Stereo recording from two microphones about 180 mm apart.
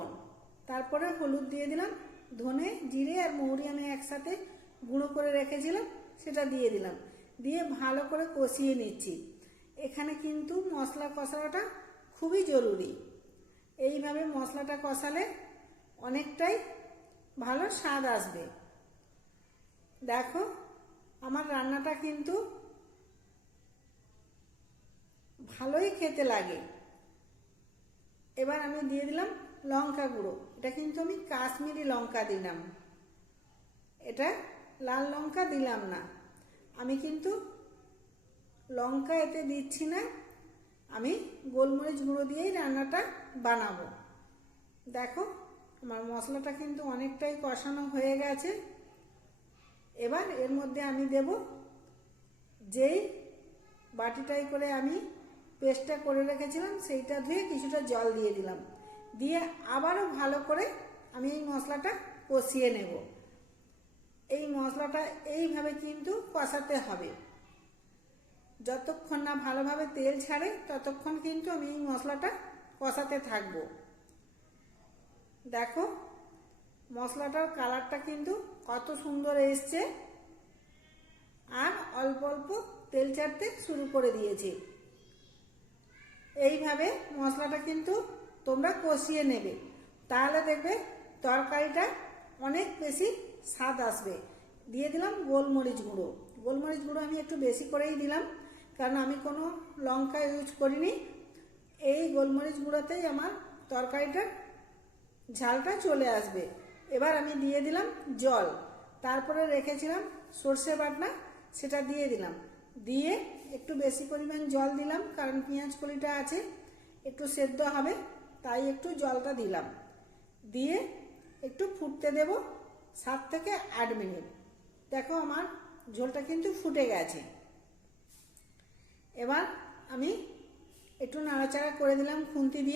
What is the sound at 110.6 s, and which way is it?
A woman's voice, 15° left (ahead or behind).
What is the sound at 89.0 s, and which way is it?
A woman's voice, 15° left (ahead or behind).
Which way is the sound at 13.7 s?
10° left (ahead or behind).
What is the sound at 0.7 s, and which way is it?
A woman's voice, 15° left (ahead or behind).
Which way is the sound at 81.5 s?
10° left (ahead or behind).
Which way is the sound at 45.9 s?
15° left (ahead or behind).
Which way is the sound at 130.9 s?
15° left (ahead or behind).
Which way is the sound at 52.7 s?
15° left (ahead or behind).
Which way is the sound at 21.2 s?
15° left (ahead or behind).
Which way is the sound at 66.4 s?
15° left (ahead or behind).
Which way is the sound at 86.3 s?
10° left (ahead or behind).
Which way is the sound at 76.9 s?
15° left (ahead or behind).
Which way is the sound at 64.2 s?
15° left (ahead or behind).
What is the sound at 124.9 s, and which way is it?
A woman's voice, 15° left (ahead or behind).